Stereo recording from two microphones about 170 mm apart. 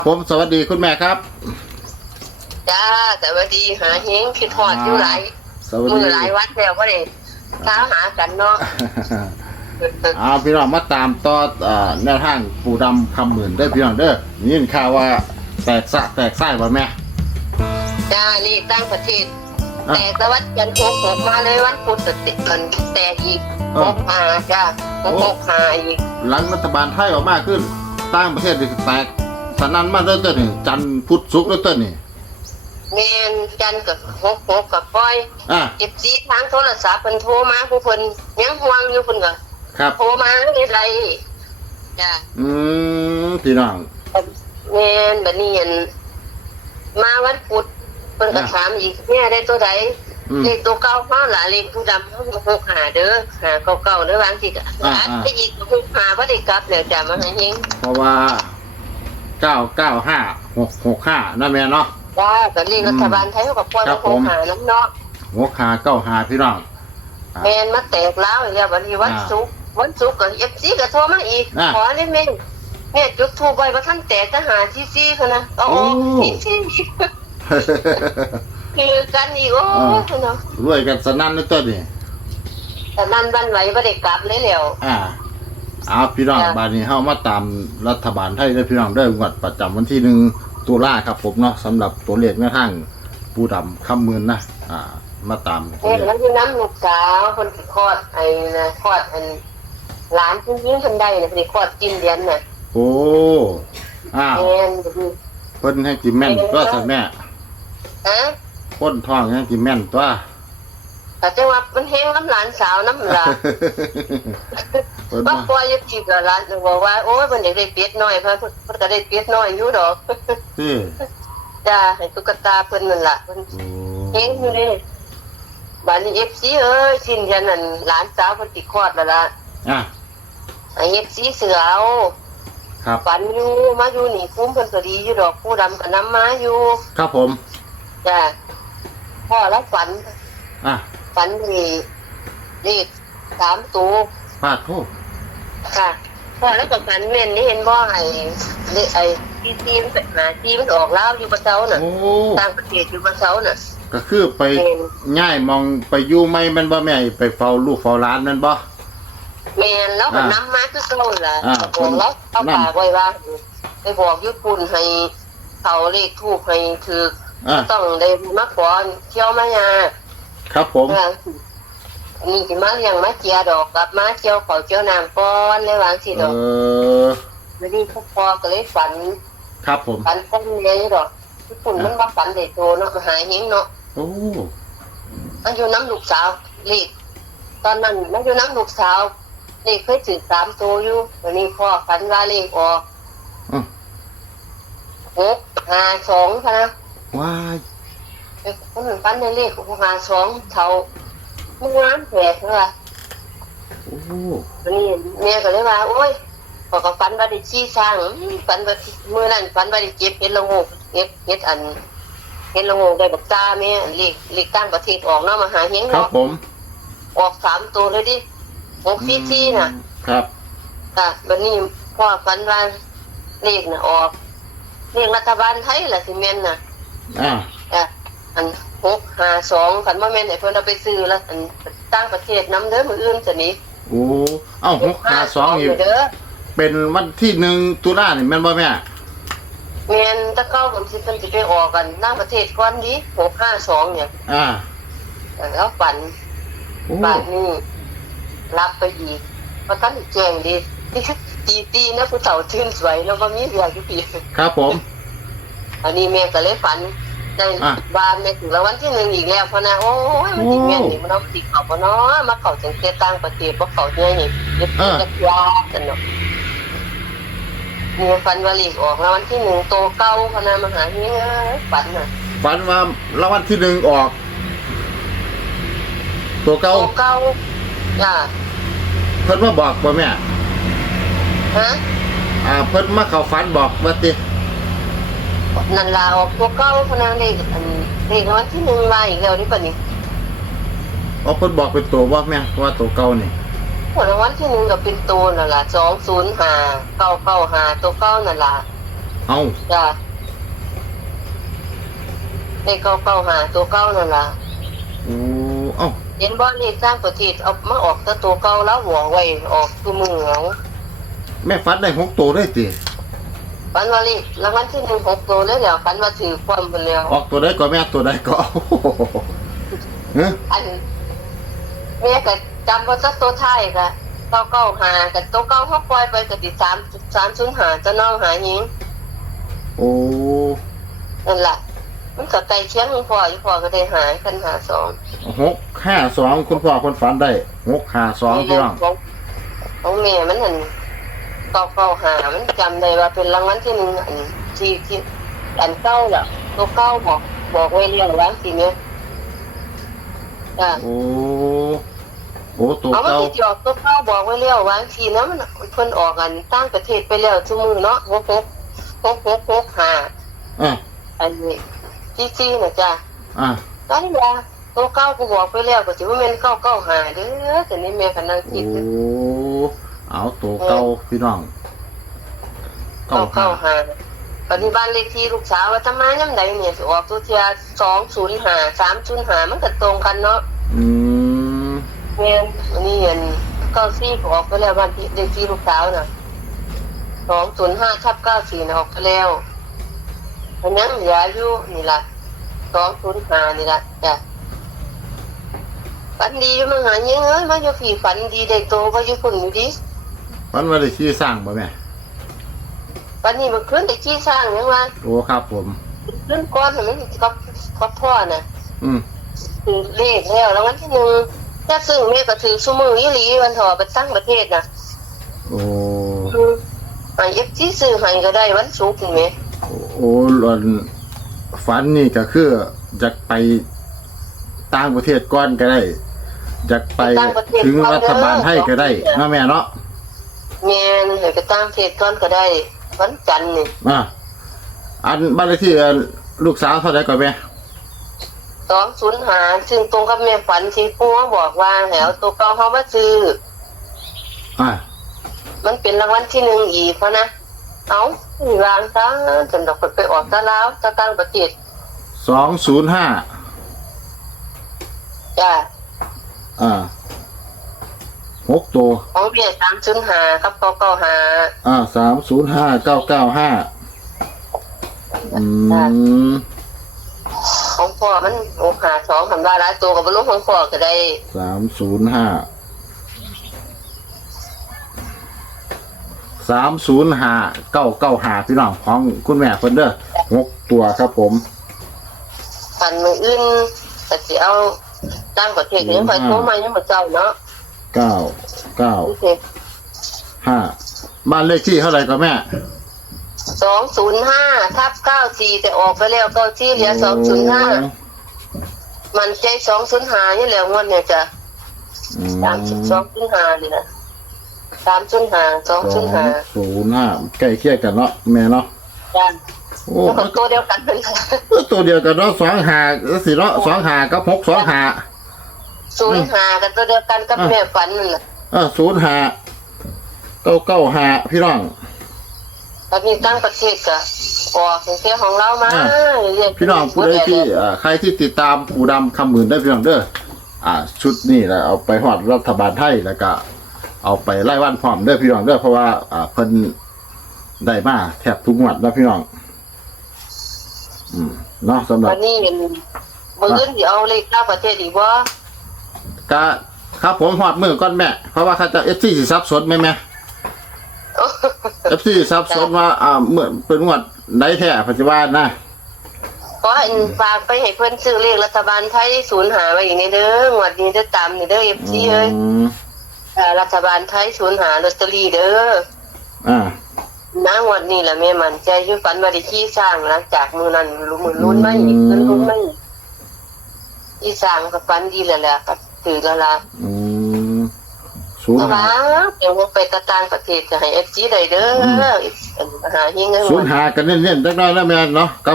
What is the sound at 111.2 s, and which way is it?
Speech, 20° right (ahead or behind).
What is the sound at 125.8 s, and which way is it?
Speech, 20° right (ahead or behind).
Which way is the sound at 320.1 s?
20° right (ahead or behind).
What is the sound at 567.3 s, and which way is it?
Speech, 20° right (ahead or behind).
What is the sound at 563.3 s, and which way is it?
Speech, 20° right (ahead or behind).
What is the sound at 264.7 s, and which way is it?
Speech, centre (ahead or behind).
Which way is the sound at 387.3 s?
20° right (ahead or behind).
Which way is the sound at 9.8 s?
20° right (ahead or behind).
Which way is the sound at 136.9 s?
Centre (ahead or behind).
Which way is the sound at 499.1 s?
20° right (ahead or behind).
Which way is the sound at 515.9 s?
20° right (ahead or behind).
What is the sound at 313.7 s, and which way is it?
A woman's voice, 20° right (ahead or behind).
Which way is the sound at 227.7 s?
20° right (ahead or behind).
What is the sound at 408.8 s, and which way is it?
Speech, 10° right (ahead or behind).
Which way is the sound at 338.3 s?
20° right (ahead or behind).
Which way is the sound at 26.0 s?
5° right (ahead or behind).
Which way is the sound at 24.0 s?
20° right (ahead or behind).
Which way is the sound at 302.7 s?
20° right (ahead or behind).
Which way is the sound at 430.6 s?
20° right (ahead or behind).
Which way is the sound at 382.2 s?
20° right (ahead or behind).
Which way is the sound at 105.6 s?
5° right (ahead or behind).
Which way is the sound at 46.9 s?
20° right (ahead or behind).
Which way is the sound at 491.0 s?
15° right (ahead or behind).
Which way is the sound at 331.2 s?
20° right (ahead or behind).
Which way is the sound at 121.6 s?
20° right (ahead or behind).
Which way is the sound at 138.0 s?
20° right (ahead or behind).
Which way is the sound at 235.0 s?
20° right (ahead or behind).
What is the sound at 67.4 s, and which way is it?
A man's voice, 20° right (ahead or behind).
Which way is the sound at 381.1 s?
15° right (ahead or behind).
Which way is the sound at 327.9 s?
20° right (ahead or behind).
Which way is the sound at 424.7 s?
10° right (ahead or behind).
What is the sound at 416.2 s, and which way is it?
Music, 20° right (ahead or behind).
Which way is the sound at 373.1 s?
20° right (ahead or behind).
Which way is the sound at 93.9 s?
10° right (ahead or behind).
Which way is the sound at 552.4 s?
20° right (ahead or behind).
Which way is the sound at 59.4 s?
10° right (ahead or behind).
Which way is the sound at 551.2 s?
20° right (ahead or behind).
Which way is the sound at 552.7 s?
5° right (ahead or behind).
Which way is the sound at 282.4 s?
5° right (ahead or behind).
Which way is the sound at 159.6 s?
20° right (ahead or behind).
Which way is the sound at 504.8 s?
20° right (ahead or behind).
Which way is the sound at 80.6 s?
5° right (ahead or behind).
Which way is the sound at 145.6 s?
20° right (ahead or behind).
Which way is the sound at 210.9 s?
20° right (ahead or behind).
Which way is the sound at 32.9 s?
20° right (ahead or behind).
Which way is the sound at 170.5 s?
5° right (ahead or behind).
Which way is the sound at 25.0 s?
20° right (ahead or behind).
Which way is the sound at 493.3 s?
20° right (ahead or behind).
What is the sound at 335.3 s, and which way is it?
Speech, 10° right (ahead or behind).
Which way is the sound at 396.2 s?
20° right (ahead or behind).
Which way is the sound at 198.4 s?
20° right (ahead or behind).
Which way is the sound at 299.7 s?
20° right (ahead or behind).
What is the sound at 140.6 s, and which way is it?
A woman's voice, 15° right (ahead or behind).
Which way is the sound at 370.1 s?
10° right (ahead or behind).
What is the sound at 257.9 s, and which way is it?
A man's voice, 20° right (ahead or behind).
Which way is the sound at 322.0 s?
20° right (ahead or behind).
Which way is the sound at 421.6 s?
5° right (ahead or behind).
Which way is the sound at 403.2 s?
20° right (ahead or behind).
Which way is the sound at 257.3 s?
20° right (ahead or behind).